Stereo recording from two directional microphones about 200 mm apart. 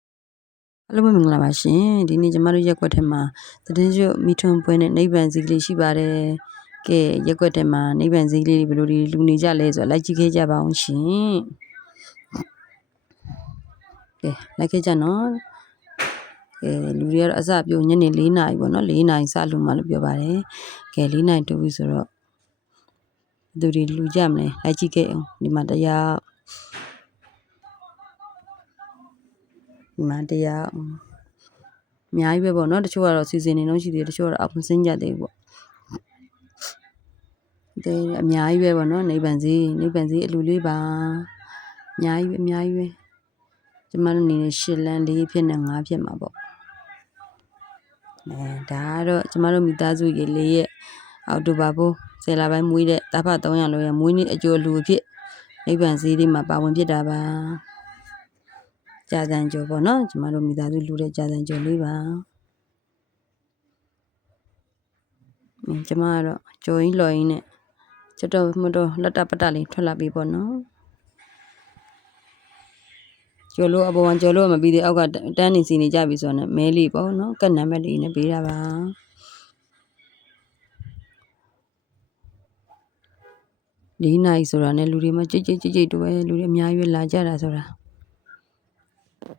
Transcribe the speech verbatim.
အားလုံးပဲမင်္ဂလာပါရှင်ဒီနေ့ကျမတို့ရက်ကွက်ထဲမှာသတင်းကျွတ်မိထွန်းပွဲနဲ့နိဗ္ဗာန်ဈေးကလေးရှိပါတယ်ကဲရက်ကွက်ထဲမှာနိဗ္ဗာန်ဈေးကလေးတွေဘယ်လိုတွေလူနေကြလဲဆိုတော့လိုက်ကြည့်ခဲ့ကြပါအောင်ရှင်ကဲလိုက်ခဲ့ကြနော်ကဲလူတွေကတော့အစပြုံညနေ၄နာရီပေါ့နော်၄နာရီစလူမှလို့ပြောပါတယ်ကဲ၄နာရီတူပြီဆိုတော့သူတွေလူကြမလဲလိုက်ကြည့်ခဲ့အောင်ဒီမှာတရားဒီမှာတရားအများကြီးပဲပေါ့နော်တချို့ကတော့စီစဉ်နေလုံးရှိသေးတယ်တချို့ကတော့အောင်စင်းကြသေးဘူးပေါ့တဲ့အများကြီးပဲပေါ့နော်နိဗ္ဗာန်စီနိဗ္ဗာန်စီအလူလေးပါအများကြီးပဲအများကြီးပဲကျမတို့နေနေရှစ်လမ်းလေးဖြစ်နေငါးဖြစ်မှာပေါ့အဲဒါကတော့ကျမတို့မိသားစုကြီးလေးရဲ့အောက်တိုဘာဘိုးဆယ်လပိုင်းမွေးတဲ့တာဖတ်သုံးရလို့ရမွေးနေ့အကျိုးလူဖြစ်နိဗ္ဗာန်စီလေးမှာပါဝင်ဖြစ်တာပါကြာစံကျော်ပေါ့နော်ကျမတို့မိသားစုလူတဲ့ကြာစံကျော်လေးပါကျမကတော့ကျော်ရင်းလော်ရင်းနဲ့ကျတော့မတော့လက်တပတလေးထွက်လာပြီပေါ့နော်ကျော်လို့အပေါ်ကကျော်လို့မပြီးသေးအောက်ကတန်းနေစီနေကြပြီဆိုတော့မဲလေးပေါ့နော်ကတ်နံပါတ်လေးနဲ့ပေးတာပါလေးနိုင်ဆိုတာနဲ့လူတွေမကြိတ်ကြိတ်ကြိတ်ကြိတ်တူပဲလူတွေအများကြီးလာကြတာဆိုတာ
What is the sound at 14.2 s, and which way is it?
Speech, 25° left (ahead or behind).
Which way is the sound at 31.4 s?
10° left (ahead or behind).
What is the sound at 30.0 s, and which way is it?
Speech, 20° left (ahead or behind).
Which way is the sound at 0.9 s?
50° left (ahead or behind).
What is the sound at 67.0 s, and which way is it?
Speech, 35° left (ahead or behind).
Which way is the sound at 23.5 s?
30° left (ahead or behind).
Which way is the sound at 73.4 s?
30° left (ahead or behind).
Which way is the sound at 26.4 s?
15° left (ahead or behind).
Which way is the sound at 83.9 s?
40° left (ahead or behind).